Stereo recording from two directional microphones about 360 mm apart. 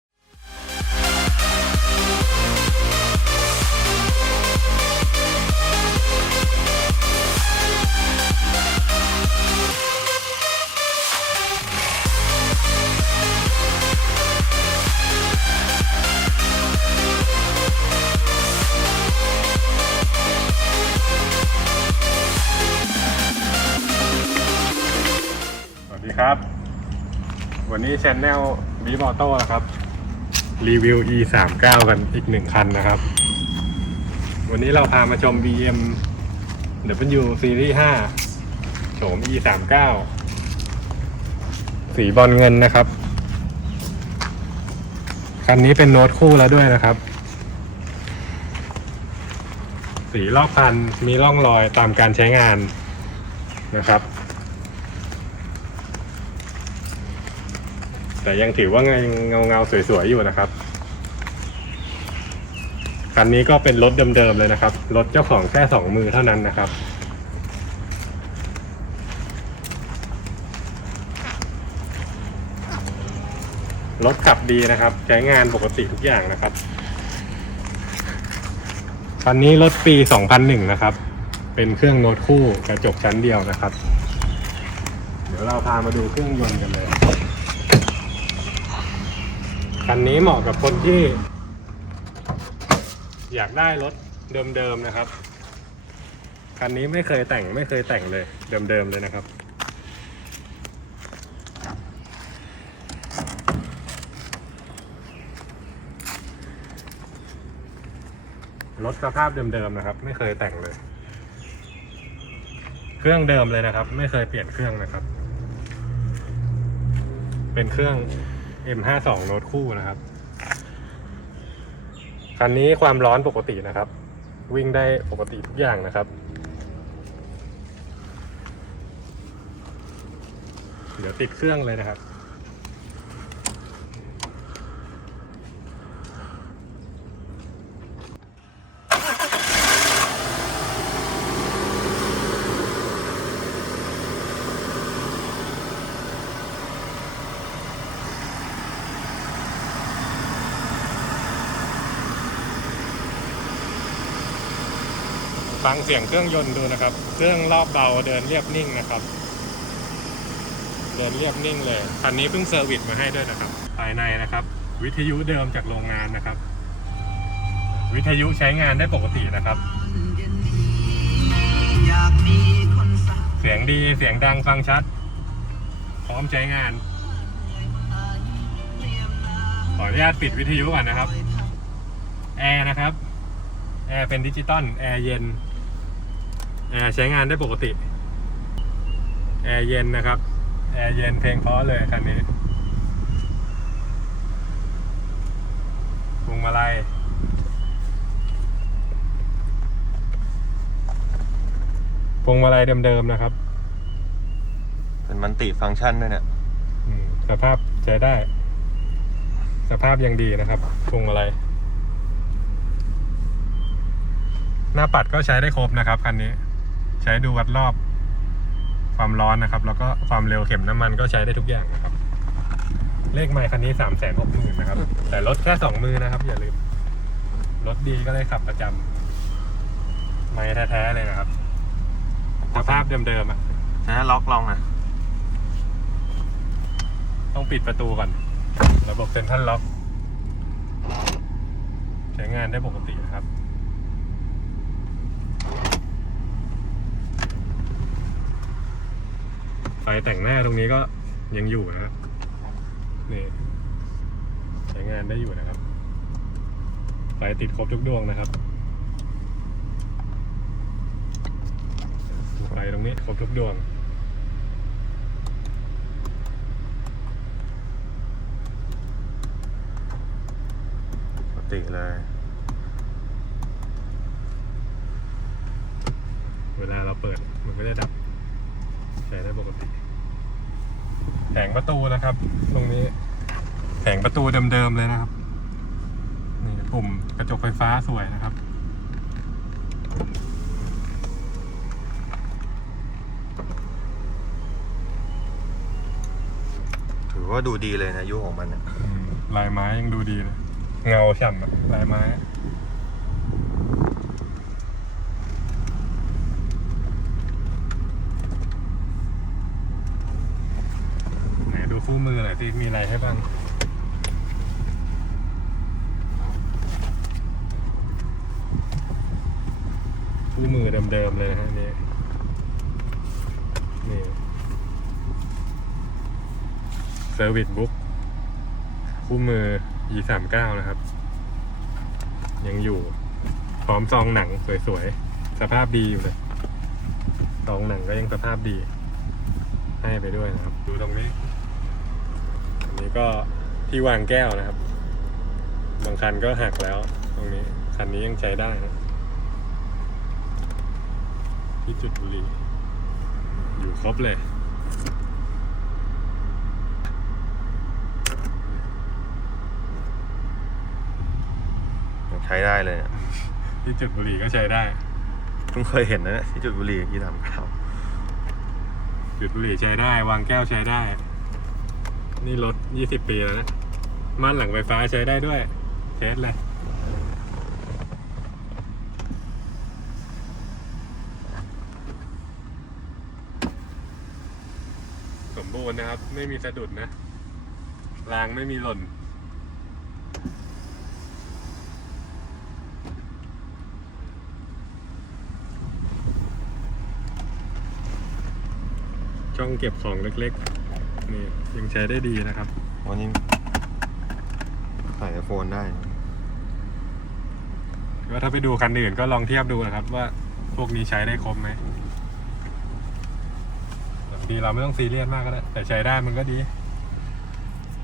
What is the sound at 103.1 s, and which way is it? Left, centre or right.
Vehicle, centre.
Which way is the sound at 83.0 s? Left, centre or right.
Centre.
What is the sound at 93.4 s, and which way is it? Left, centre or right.
Speech, centre.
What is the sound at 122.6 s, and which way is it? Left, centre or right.
Speech, centre.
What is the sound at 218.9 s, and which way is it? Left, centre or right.
Speech, centre.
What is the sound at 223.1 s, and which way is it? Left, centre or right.
Speech, left.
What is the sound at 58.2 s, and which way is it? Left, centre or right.
Speech, centre.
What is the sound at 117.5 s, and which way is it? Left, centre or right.
Speech, centre.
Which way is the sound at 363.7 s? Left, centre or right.
Left.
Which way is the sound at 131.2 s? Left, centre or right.
Right.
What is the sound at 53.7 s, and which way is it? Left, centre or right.
Speech, left.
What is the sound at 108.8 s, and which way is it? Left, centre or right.
Speech, centre.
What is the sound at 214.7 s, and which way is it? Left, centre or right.
A man's voice, centre.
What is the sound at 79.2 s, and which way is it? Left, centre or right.
Speech, left.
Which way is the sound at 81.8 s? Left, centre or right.
Left.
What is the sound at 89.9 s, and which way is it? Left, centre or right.
Speech, centre.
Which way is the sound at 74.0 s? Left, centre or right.
Left.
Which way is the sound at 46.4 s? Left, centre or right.
Right.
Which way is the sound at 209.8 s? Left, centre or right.
Left.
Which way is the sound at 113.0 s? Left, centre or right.
Right.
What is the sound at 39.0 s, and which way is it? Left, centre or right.
Speech, right.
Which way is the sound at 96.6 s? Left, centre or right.
Right.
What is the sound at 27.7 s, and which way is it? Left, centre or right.
Speech, centre.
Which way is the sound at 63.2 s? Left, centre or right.
Centre.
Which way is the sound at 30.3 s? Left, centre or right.
Right.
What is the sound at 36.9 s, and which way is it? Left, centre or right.
Speech, right.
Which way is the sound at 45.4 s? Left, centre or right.
Right.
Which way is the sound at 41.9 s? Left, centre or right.
Centre.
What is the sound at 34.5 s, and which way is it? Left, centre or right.
Speech, right.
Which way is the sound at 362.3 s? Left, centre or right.
Centre.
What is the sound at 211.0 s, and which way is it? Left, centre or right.
Speech, centre.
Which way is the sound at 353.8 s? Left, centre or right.
Centre.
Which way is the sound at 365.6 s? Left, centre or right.
Centre.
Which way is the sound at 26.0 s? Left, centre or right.
Centre.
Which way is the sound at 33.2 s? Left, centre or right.
Centre.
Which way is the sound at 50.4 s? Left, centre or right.
Centre.